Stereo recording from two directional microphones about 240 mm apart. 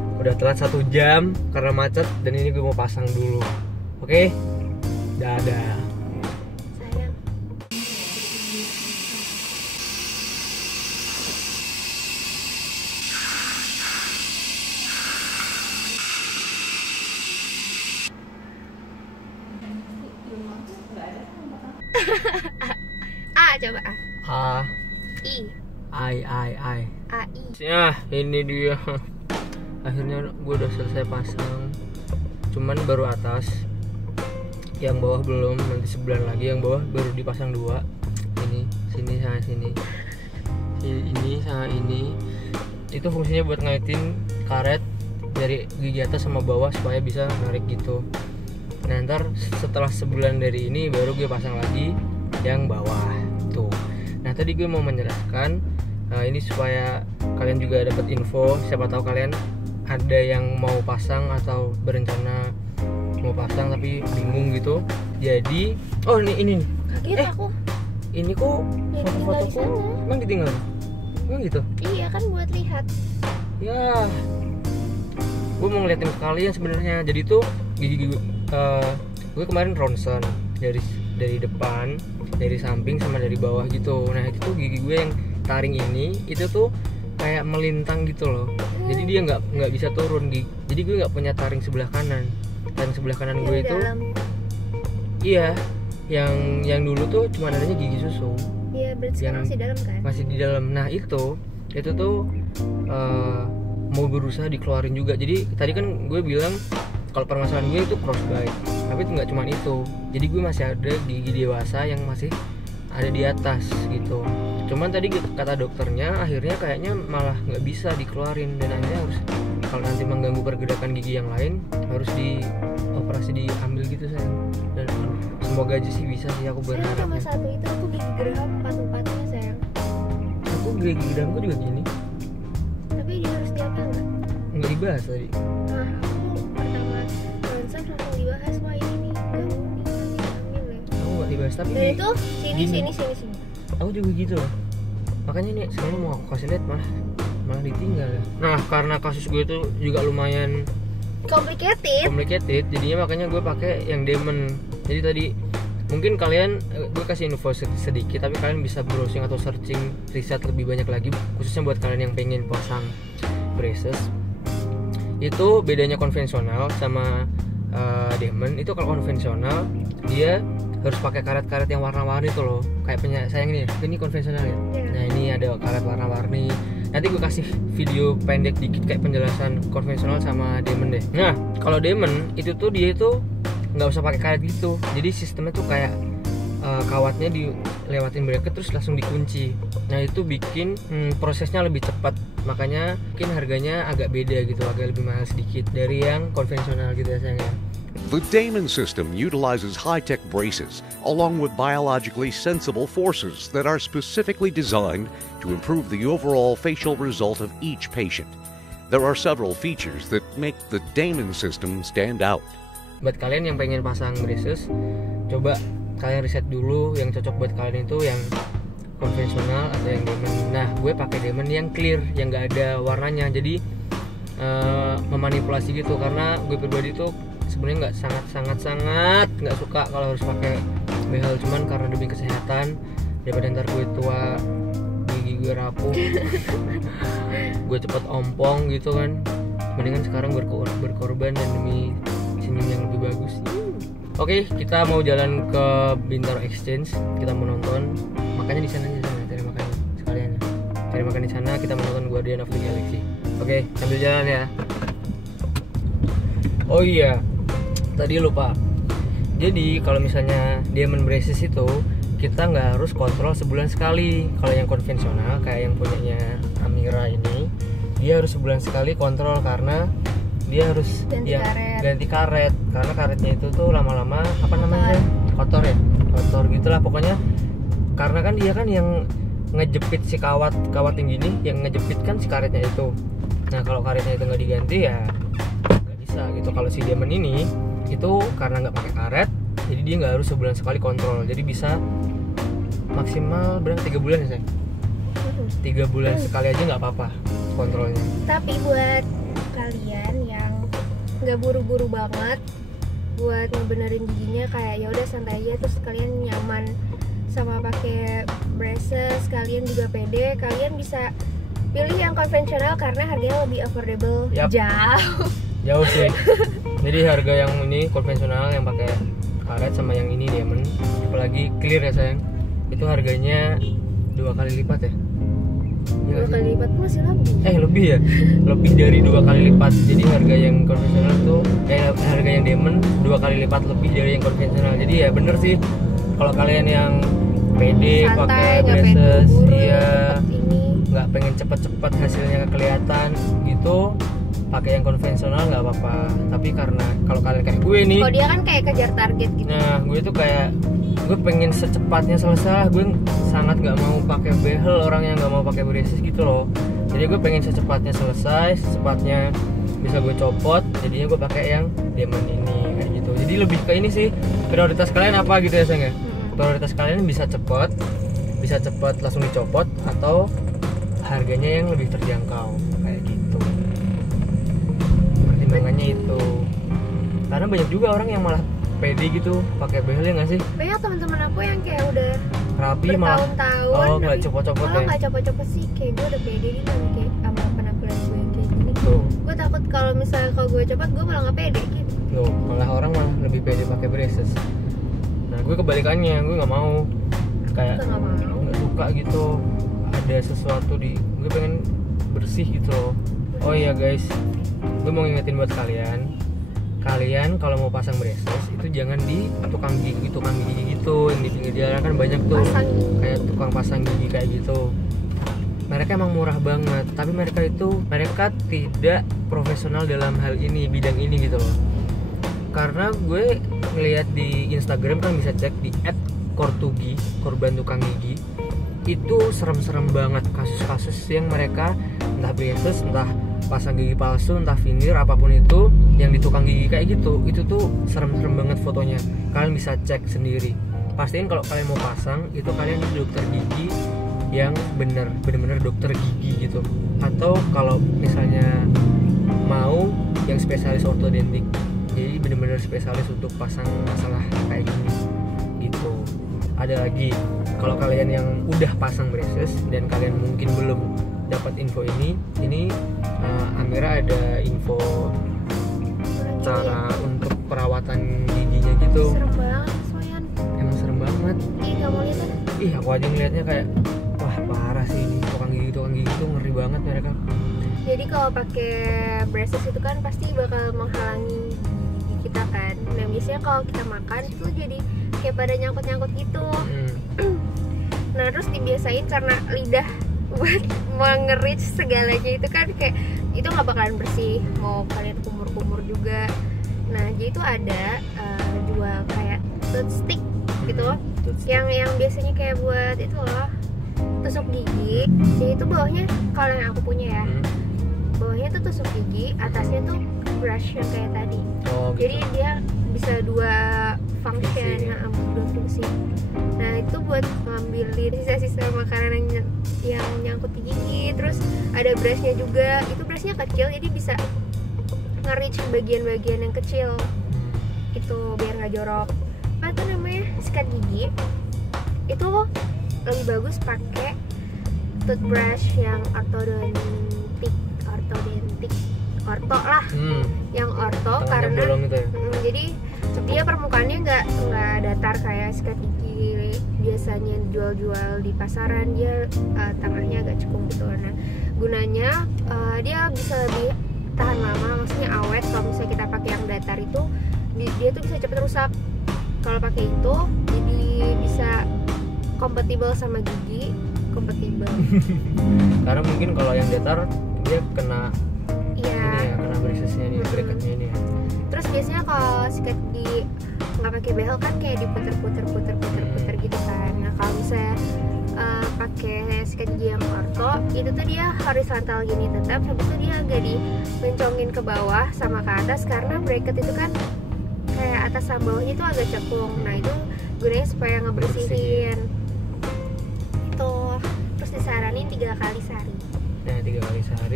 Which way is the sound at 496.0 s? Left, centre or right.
Centre.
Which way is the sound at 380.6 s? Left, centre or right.
Centre.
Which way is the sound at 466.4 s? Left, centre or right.
Centre.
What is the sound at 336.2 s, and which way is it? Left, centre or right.
Speech, centre.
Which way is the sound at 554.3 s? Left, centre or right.
Centre.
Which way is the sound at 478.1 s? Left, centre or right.
Centre.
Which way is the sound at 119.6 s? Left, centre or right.
Centre.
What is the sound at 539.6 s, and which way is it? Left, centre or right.
Speech, centre.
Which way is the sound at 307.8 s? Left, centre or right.
Centre.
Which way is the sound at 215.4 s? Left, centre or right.
Centre.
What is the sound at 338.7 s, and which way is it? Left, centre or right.
Speech, centre.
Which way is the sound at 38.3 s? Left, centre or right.
Centre.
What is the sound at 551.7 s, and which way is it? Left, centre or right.
Vehicle, centre.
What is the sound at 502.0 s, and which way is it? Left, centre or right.
Speech, centre.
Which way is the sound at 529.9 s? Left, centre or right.
Centre.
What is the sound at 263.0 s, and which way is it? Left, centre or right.
Speech, centre.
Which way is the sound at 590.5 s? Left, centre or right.
Centre.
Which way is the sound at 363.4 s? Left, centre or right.
Centre.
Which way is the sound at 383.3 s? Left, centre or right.
Centre.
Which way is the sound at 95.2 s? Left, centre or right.
Centre.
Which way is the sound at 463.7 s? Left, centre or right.
Centre.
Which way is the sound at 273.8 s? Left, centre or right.
Centre.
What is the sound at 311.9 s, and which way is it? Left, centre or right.
Speech, centre.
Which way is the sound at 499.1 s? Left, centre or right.
Centre.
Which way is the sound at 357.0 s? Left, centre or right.
Centre.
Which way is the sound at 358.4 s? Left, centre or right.
Centre.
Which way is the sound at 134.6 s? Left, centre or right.
Centre.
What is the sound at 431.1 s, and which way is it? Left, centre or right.
Speech, centre.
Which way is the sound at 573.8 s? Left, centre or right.
Centre.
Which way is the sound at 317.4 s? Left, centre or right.
Centre.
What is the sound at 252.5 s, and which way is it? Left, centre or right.
Speech, centre.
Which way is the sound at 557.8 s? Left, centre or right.
Centre.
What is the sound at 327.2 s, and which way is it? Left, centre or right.
Speech, centre.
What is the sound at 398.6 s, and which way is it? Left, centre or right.
Speech, centre.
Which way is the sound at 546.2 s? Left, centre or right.
Centre.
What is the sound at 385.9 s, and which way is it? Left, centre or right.
Speech, centre.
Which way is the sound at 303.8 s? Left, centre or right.
Centre.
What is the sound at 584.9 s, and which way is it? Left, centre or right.
Speech, centre.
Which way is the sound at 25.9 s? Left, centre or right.
Centre.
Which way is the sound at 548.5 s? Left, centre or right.
Centre.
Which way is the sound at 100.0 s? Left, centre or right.
Centre.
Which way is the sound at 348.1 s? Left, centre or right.
Centre.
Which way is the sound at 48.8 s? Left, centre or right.
Centre.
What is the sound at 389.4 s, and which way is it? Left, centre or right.
Speech, centre.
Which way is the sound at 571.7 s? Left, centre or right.
Centre.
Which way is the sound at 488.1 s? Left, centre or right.
Centre.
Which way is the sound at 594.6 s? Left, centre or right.
Centre.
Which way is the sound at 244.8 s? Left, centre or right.
Centre.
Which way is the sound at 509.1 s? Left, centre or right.
Centre.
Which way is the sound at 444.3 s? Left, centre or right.
Centre.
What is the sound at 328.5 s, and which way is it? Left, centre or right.
Speech, centre.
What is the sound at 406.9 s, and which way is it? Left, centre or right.
Speech, centre.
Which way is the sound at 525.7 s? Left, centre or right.
Centre.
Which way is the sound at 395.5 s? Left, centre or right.
Centre.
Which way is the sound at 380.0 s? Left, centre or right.
Centre.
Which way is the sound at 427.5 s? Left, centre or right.
Centre.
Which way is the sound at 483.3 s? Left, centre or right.
Centre.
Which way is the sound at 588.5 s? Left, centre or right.
Centre.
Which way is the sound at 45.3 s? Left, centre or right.
Centre.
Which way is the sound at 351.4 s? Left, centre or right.
Centre.